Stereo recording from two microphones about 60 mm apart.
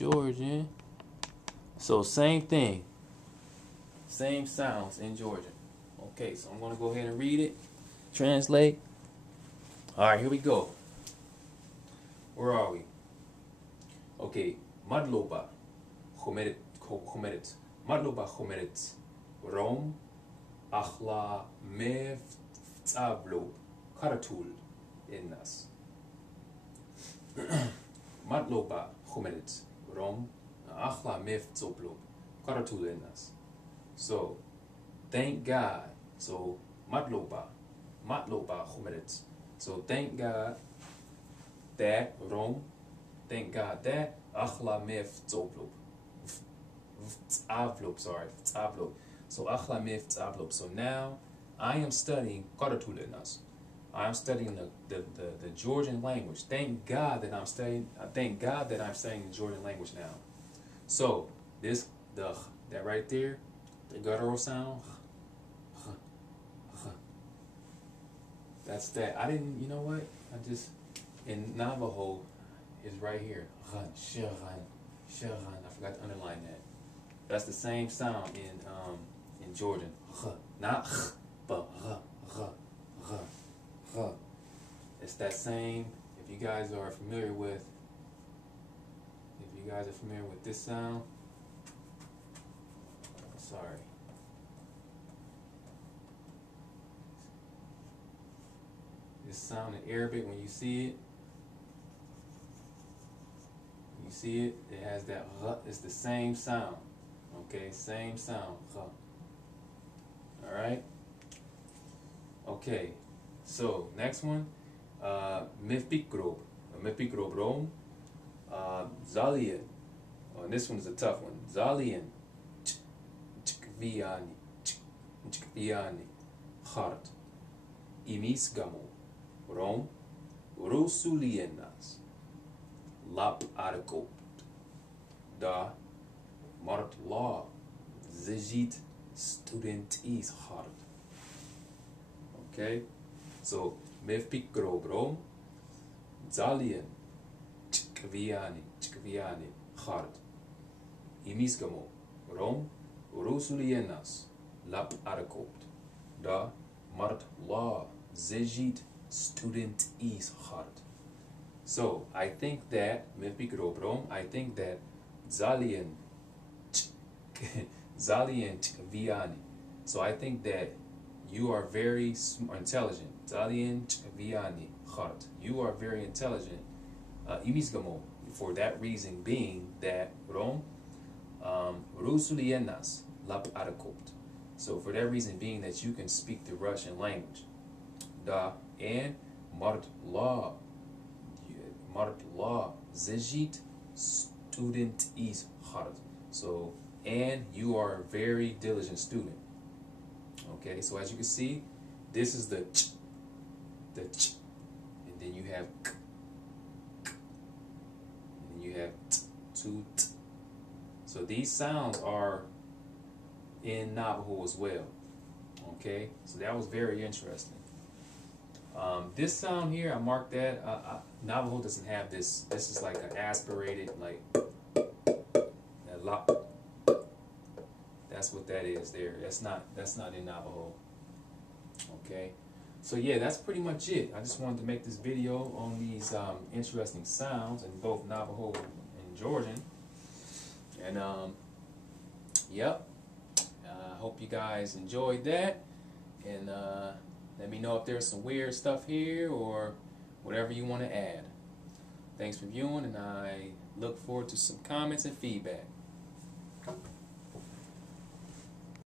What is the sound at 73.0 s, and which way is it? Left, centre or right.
Speech, left.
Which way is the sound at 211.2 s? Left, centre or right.
Centre.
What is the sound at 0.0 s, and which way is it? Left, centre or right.
Speech, centre.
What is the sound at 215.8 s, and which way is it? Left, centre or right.
Speech, centre.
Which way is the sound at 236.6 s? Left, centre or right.
Left.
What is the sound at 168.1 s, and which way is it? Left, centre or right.
Speech, centre.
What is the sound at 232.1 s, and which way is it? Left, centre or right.
Speech, centre.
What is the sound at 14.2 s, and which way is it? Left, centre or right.
Speech, centre.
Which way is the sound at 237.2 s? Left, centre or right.
Centre.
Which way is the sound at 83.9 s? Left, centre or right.
Centre.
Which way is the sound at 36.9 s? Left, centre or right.
Centre.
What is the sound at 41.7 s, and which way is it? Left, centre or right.
Speech, centre.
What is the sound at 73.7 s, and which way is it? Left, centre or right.
Speech, centre.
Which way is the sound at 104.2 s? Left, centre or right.
Centre.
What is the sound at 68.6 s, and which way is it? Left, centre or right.
Speech, centre.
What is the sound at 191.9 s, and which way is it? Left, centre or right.
Speech, centre.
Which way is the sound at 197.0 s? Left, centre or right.
Centre.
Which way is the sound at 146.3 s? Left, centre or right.
Centre.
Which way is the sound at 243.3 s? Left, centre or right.
Centre.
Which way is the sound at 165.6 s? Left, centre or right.
Centre.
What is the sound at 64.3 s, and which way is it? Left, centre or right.
Speech, centre.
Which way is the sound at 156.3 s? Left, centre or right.
Centre.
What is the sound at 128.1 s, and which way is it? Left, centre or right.
Speech, centre.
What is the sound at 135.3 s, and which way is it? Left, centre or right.
Speech, centre.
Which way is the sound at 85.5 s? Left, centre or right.
Centre.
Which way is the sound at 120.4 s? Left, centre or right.
Centre.